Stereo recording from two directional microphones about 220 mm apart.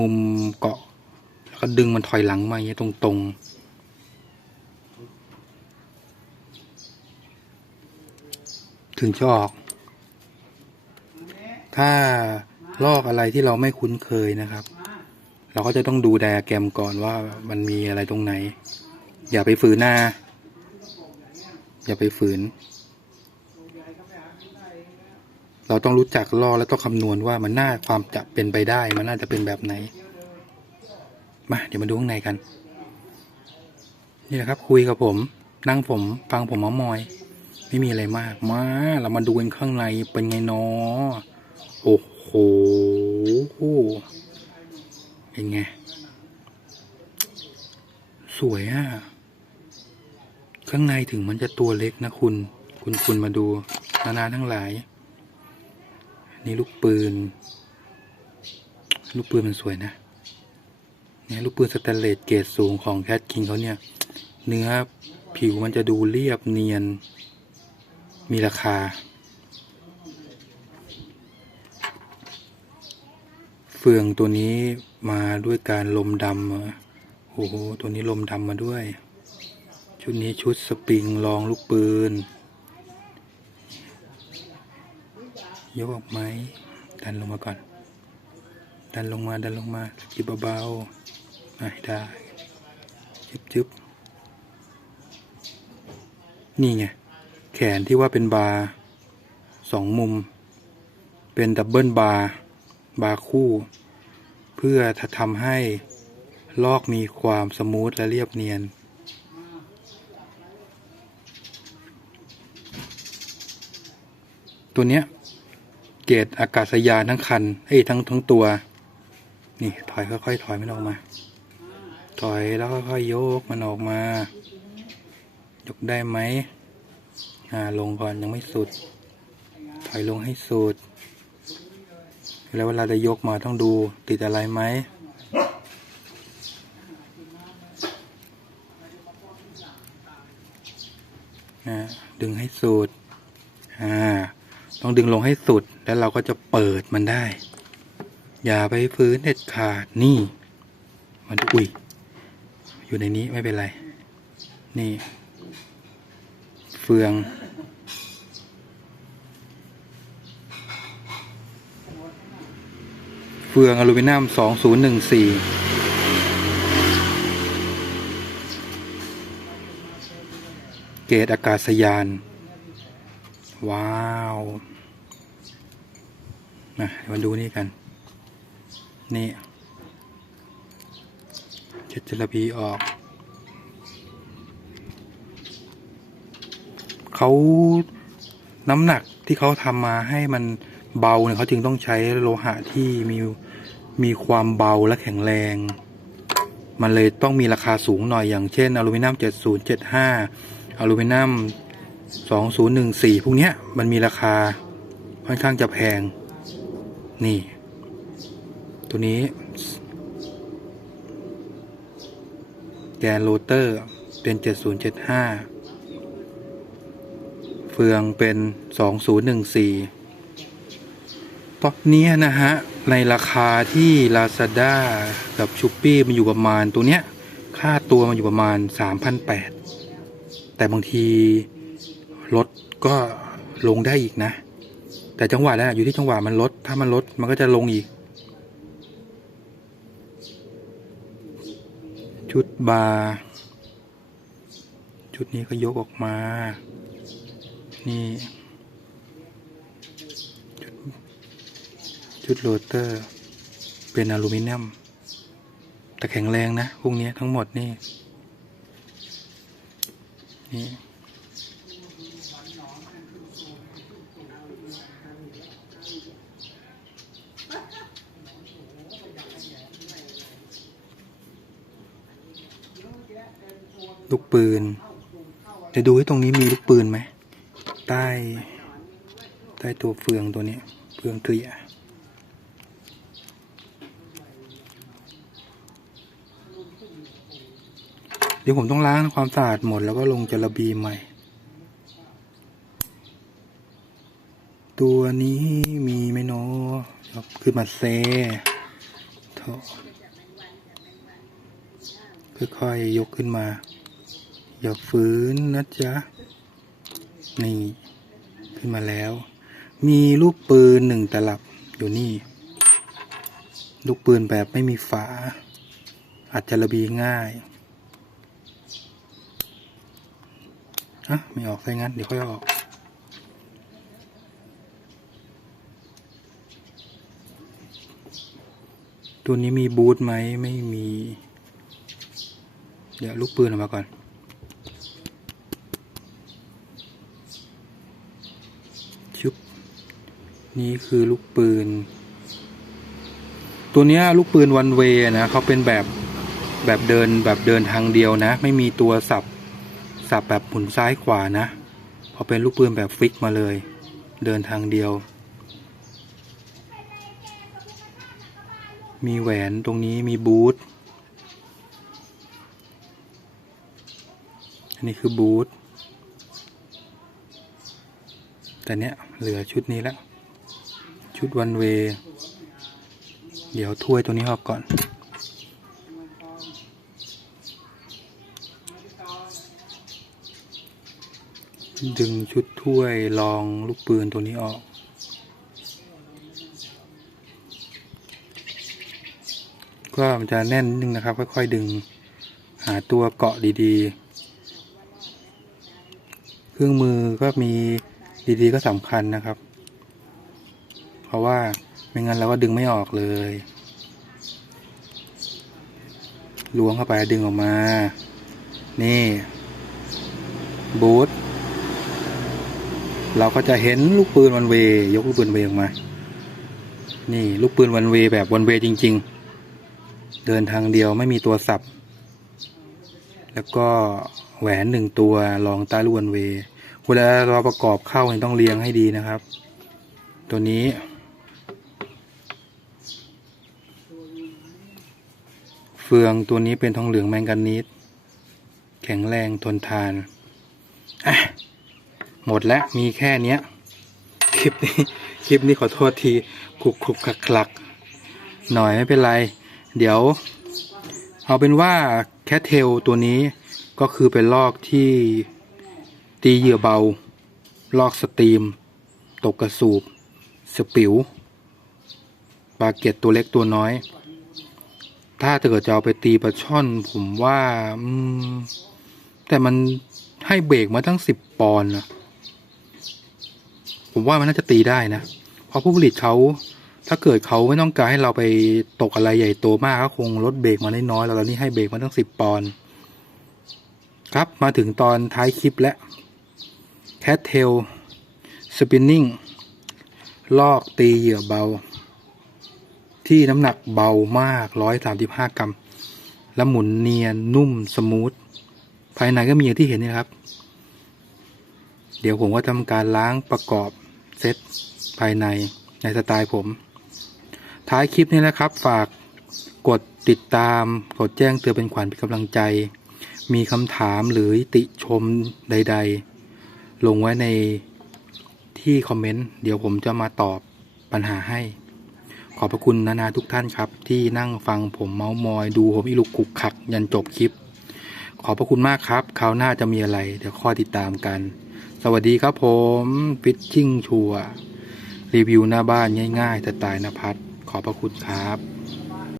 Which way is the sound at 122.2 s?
10° right (ahead or behind).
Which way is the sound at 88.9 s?
10° right (ahead or behind).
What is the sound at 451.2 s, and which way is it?
Speech, 5° right (ahead or behind).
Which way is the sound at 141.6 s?
10° right (ahead or behind).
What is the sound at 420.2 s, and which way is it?
Speech, 10° right (ahead or behind).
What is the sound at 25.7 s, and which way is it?
Speech, 15° right (ahead or behind).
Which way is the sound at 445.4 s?
5° right (ahead or behind).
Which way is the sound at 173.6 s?
5° right (ahead or behind).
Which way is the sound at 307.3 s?
10° right (ahead or behind).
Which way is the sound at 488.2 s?
Centre (ahead or behind).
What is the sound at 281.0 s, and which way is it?
Speech, 10° right (ahead or behind).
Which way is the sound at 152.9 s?
Centre (ahead or behind).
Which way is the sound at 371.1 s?
10° right (ahead or behind).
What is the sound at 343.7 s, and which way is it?
Speech, 5° right (ahead or behind).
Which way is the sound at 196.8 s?
10° right (ahead or behind).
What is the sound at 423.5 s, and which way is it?
Speech, 10° right (ahead or behind).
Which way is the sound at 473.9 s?
Centre (ahead or behind).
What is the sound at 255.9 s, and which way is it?
Speech, centre (ahead or behind).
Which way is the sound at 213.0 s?
5° right (ahead or behind).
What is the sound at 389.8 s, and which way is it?
Speech, 10° right (ahead or behind).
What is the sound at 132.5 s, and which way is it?
Speech, 10° right (ahead or behind).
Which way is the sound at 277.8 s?
10° right (ahead or behind).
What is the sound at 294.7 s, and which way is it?
Mantra, 15° right (ahead or behind).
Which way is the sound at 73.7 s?
10° right (ahead or behind).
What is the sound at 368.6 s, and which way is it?
Speech, 10° right (ahead or behind).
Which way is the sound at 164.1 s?
5° right (ahead or behind).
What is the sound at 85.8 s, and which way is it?
Speech, 10° right (ahead or behind).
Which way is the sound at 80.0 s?
5° right (ahead or behind).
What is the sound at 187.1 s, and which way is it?
Speech, 10° right (ahead or behind).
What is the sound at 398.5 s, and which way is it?
Speech, 10° right (ahead or behind).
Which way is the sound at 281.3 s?
10° right (ahead or behind).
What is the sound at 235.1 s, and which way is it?
Speech, 10° right (ahead or behind).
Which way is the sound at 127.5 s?
5° right (ahead or behind).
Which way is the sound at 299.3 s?
15° right (ahead or behind).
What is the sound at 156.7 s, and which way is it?
Speech, 5° right (ahead or behind).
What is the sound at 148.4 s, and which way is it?
Speech, centre (ahead or behind).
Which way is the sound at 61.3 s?
5° right (ahead or behind).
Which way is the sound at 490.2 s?
10° right (ahead or behind).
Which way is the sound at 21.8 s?
15° right (ahead or behind).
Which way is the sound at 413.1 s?
15° right (ahead or behind).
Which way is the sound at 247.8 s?
Centre (ahead or behind).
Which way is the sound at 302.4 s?
15° right (ahead or behind).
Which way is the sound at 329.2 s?
5° right (ahead or behind).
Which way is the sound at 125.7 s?
10° right (ahead or behind).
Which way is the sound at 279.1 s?
10° right (ahead or behind).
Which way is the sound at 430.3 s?
5° right (ahead or behind).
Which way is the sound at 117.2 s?
5° right (ahead or behind).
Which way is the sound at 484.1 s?
5° right (ahead or behind).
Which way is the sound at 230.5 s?
15° right (ahead or behind).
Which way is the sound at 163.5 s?
5° right (ahead or behind).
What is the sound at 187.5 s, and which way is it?
Bird, 10° right (ahead or behind).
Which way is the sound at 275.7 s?
Centre (ahead or behind).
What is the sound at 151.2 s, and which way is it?
Speech, 10° right (ahead or behind).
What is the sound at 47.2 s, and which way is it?
Bird, 5° right (ahead or behind).